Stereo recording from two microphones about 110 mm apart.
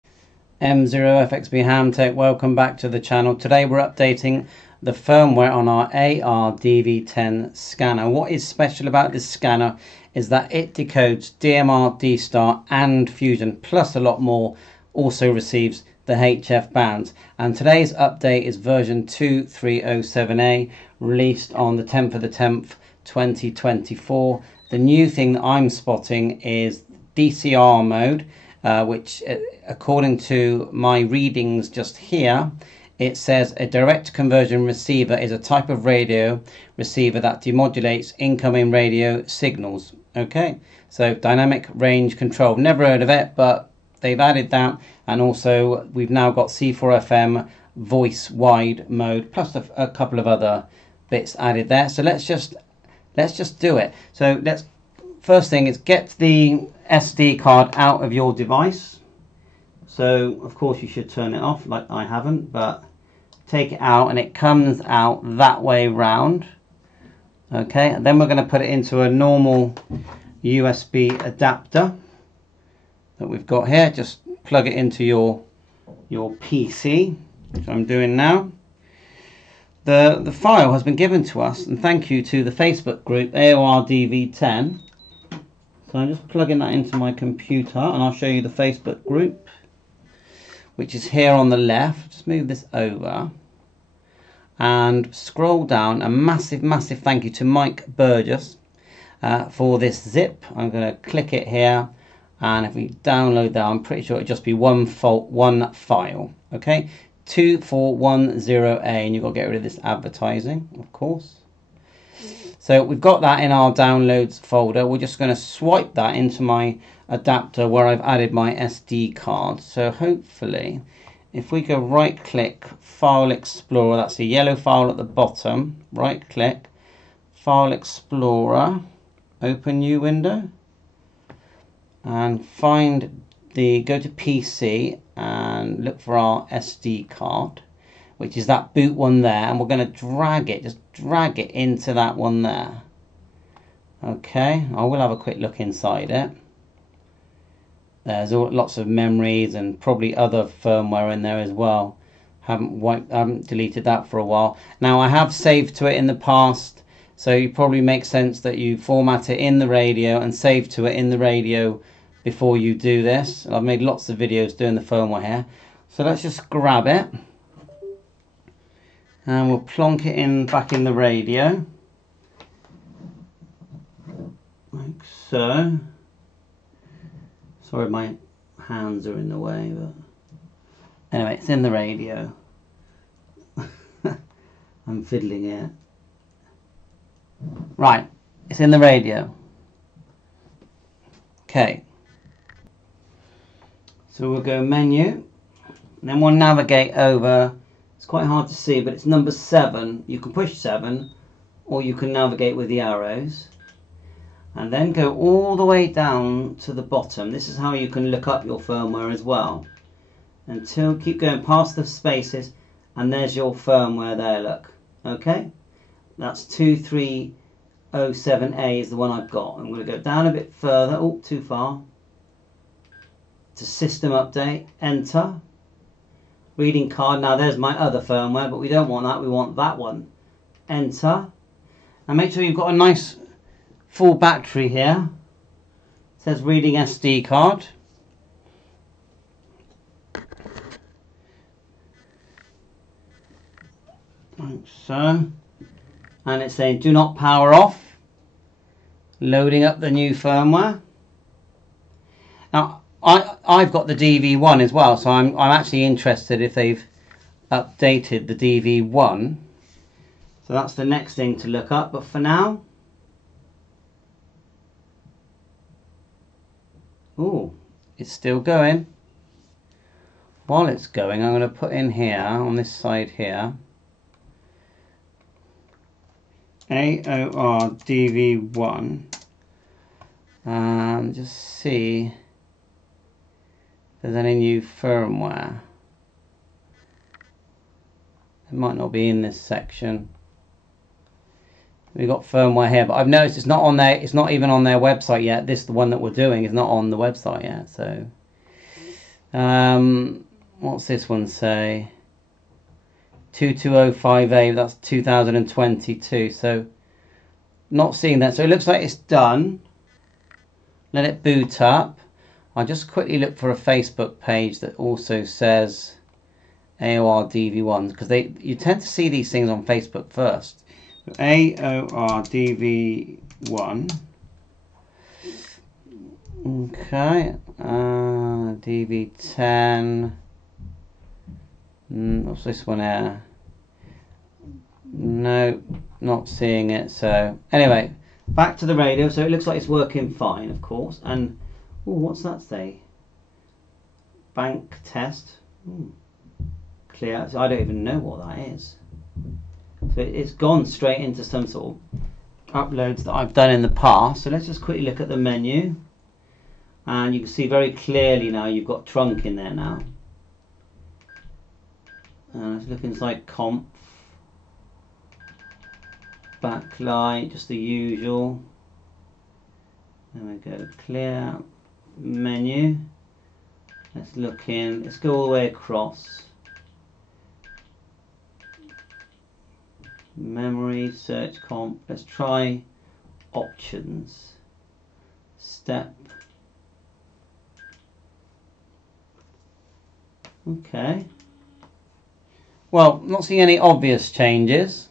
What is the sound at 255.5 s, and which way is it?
Speech, 10° right (ahead or behind).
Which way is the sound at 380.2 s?
20° left (ahead or behind).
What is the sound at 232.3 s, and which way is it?
Speech, 20° left (ahead or behind).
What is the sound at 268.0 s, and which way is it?
Speech, 5° right (ahead or behind).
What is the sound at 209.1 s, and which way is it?
Speech, 25° left (ahead or behind).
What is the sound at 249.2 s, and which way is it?
Speech, 15° right (ahead or behind).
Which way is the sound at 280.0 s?
10° right (ahead or behind).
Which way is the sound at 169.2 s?
Centre (ahead or behind).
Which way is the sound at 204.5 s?
25° left (ahead or behind).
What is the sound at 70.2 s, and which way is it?
Speech, 10° left (ahead or behind).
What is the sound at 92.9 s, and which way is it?
Speech, 5° right (ahead or behind).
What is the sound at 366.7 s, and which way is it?
Speech, 20° left (ahead or behind).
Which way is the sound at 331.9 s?
10° right (ahead or behind).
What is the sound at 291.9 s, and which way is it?
Speech, 15° right (ahead or behind).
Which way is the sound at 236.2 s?
20° left (ahead or behind).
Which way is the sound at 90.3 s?
5° right (ahead or behind).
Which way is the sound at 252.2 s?
10° left (ahead or behind).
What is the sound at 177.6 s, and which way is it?
Speech, 25° left (ahead or behind).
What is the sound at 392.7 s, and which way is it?
Speech, centre (ahead or behind).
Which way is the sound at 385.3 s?
20° left (ahead or behind).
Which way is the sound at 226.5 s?
25° left (ahead or behind).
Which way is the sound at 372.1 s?
20° left (ahead or behind).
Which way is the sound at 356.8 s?
20° left (ahead or behind).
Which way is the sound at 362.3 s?
20° left (ahead or behind).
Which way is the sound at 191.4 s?
5° right (ahead or behind).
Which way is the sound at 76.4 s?
10° left (ahead or behind).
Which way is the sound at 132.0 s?
5° right (ahead or behind).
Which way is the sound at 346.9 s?
15° left (ahead or behind).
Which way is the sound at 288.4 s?
10° right (ahead or behind).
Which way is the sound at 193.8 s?
15° left (ahead or behind).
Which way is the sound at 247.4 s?
Centre (ahead or behind).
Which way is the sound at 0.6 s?
5° right (ahead or behind).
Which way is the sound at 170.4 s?
25° left (ahead or behind).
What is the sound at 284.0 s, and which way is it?
Speech, 10° right (ahead or behind).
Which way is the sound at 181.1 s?
20° left (ahead or behind).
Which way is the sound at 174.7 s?
25° left (ahead or behind).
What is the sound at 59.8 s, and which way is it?
Speech, 25° left (ahead or behind).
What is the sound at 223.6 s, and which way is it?
Speech, 25° left (ahead or behind).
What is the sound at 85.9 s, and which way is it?
Speech, 15° right (ahead or behind).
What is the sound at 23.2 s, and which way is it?
Speech, 5° right (ahead or behind).